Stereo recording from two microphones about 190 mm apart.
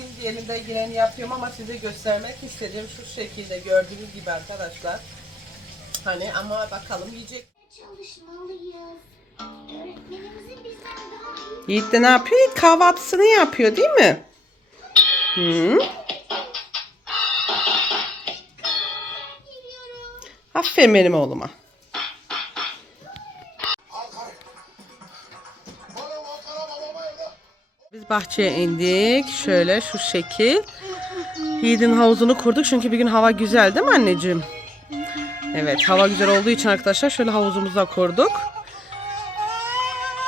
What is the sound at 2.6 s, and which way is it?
Speech, 25° right (ahead or behind).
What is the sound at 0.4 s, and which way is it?
Speech, 15° right (ahead or behind).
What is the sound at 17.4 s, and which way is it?
Music, centre (ahead or behind).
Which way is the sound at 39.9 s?
Centre (ahead or behind).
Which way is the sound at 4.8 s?
25° right (ahead or behind).